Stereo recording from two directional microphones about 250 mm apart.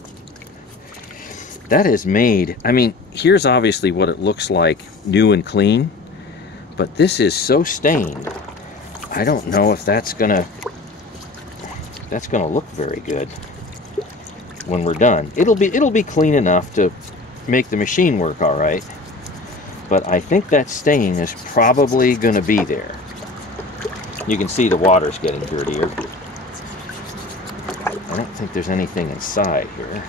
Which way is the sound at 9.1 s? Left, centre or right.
Left.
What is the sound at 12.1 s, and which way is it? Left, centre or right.
Speech, left.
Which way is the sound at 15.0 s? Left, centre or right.
Left.